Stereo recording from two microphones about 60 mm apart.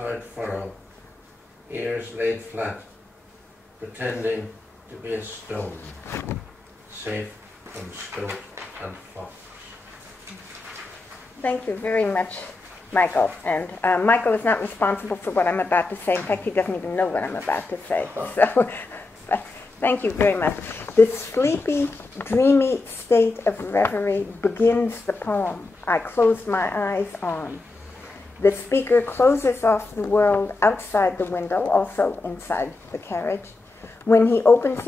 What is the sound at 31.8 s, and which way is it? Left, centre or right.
Speech, left.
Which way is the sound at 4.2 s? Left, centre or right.
Right.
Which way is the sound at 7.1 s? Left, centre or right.
Right.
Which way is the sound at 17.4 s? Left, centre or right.
Left.